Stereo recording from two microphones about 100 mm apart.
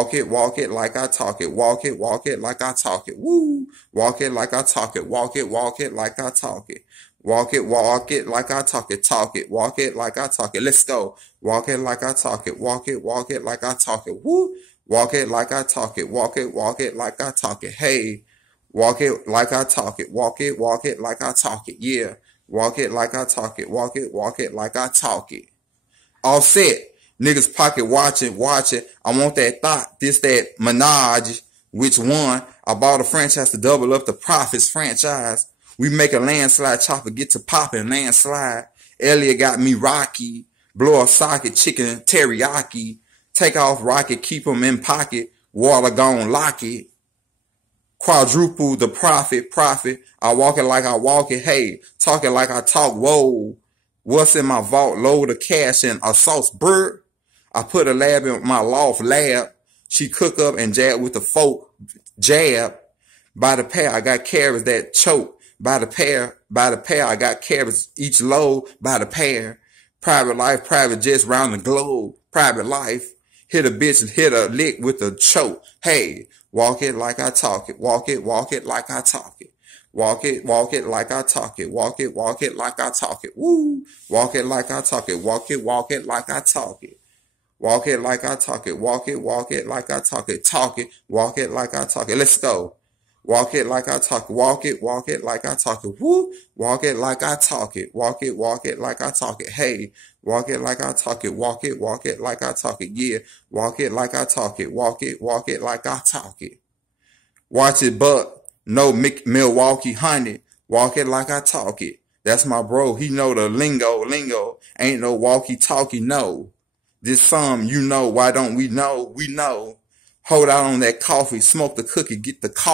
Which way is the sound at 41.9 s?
Centre (ahead or behind).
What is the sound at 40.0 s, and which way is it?
Speech, 15° right (ahead or behind).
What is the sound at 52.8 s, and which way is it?
Speech, 5° right (ahead or behind).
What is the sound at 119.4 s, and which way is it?
Speech, 5° right (ahead or behind).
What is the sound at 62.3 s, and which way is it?
A man's voice, 15° right (ahead or behind).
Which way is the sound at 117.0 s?
15° right (ahead or behind).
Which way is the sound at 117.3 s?
5° right (ahead or behind).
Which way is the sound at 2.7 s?
Centre (ahead or behind).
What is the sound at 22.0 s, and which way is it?
A man's voice, 15° right (ahead or behind).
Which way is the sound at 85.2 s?
5° right (ahead or behind).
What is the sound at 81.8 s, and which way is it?
Speech, 10° right (ahead or behind).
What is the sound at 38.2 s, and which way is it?
Speech, 20° right (ahead or behind).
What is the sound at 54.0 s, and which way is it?
Speech, 15° right (ahead or behind).